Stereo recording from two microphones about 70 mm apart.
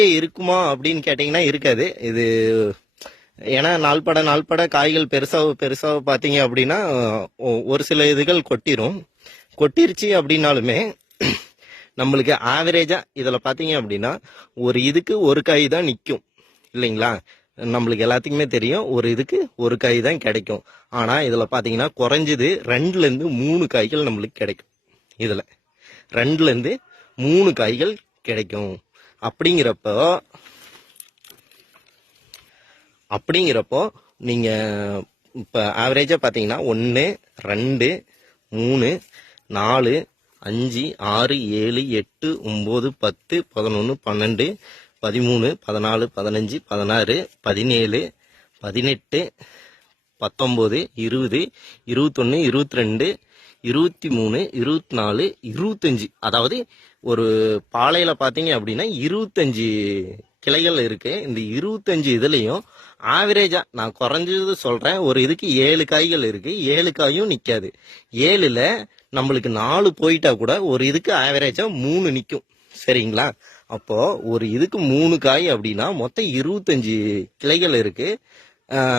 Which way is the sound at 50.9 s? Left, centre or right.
Centre.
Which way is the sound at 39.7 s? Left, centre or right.
Centre.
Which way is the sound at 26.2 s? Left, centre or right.
Centre.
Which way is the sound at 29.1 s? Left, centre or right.
Centre.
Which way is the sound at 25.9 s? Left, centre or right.
Centre.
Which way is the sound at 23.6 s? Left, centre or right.
Right.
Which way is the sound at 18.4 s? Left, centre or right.
Centre.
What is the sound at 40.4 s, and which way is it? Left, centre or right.
Speech, right.